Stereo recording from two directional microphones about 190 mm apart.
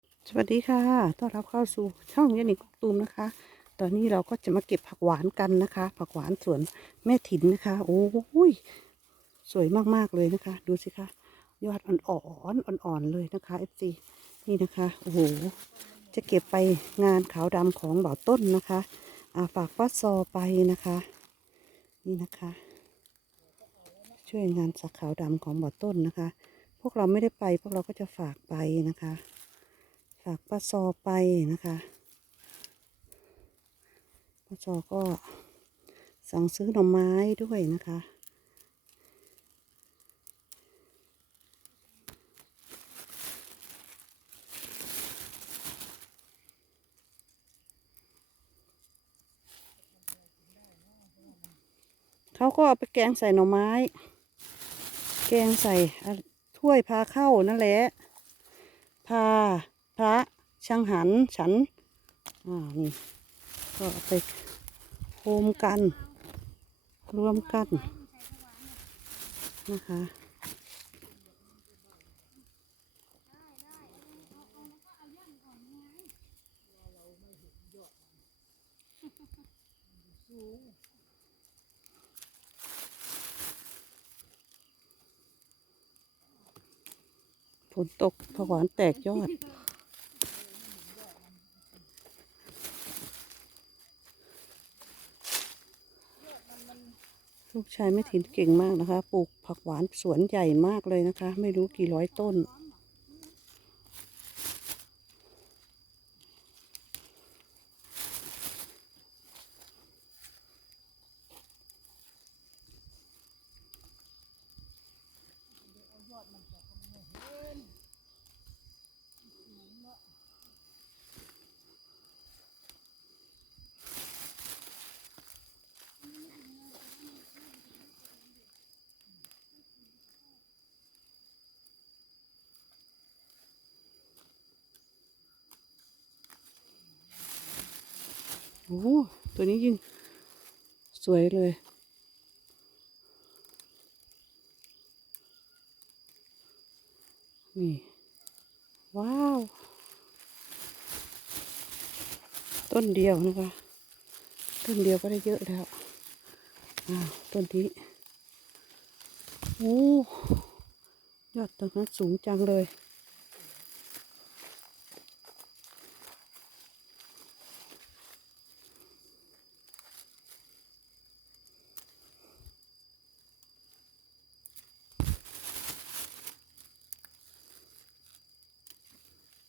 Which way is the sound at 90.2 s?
30° right (ahead or behind).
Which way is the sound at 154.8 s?
Centre (ahead or behind).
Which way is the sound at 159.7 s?
20° right (ahead or behind).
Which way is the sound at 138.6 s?
15° right (ahead or behind).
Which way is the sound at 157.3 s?
15° right (ahead or behind).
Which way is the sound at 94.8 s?
Centre (ahead or behind).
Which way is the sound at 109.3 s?
25° right (ahead or behind).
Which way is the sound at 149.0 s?
5° right (ahead or behind).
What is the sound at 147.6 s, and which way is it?
Speech, 5° right (ahead or behind).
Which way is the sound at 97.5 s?
20° right (ahead or behind).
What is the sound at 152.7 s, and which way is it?
Speech, 5° right (ahead or behind).